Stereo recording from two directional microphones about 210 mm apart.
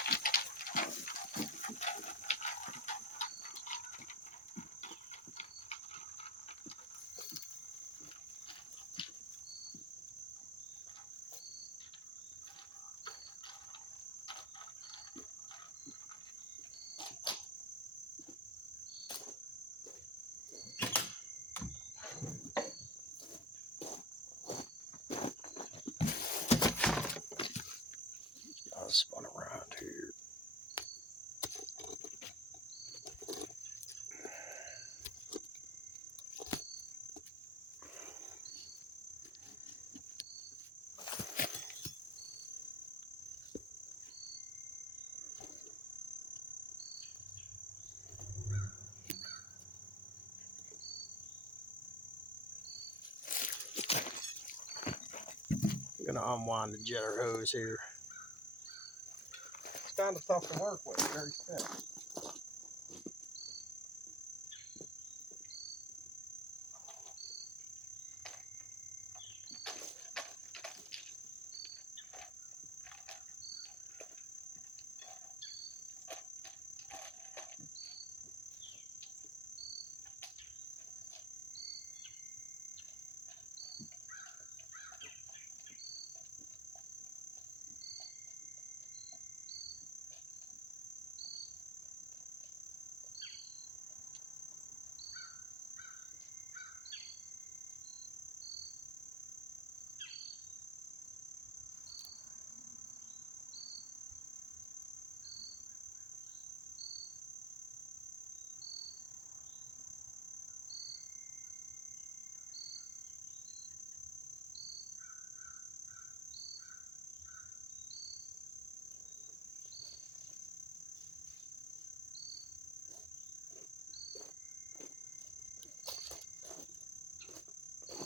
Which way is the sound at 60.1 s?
20° left (ahead or behind).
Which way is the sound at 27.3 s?
30° left (ahead or behind).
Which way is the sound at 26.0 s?
45° left (ahead or behind).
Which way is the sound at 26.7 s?
5° left (ahead or behind).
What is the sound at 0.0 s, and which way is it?
Pig, 45° left (ahead or behind).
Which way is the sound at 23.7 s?
30° left (ahead or behind).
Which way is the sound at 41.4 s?
40° left (ahead or behind).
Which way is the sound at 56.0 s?
Centre (ahead or behind).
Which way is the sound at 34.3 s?
15° right (ahead or behind).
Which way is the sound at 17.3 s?
20° left (ahead or behind).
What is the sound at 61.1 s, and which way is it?
Speech, centre (ahead or behind).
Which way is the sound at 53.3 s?
40° left (ahead or behind).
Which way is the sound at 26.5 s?
20° left (ahead or behind).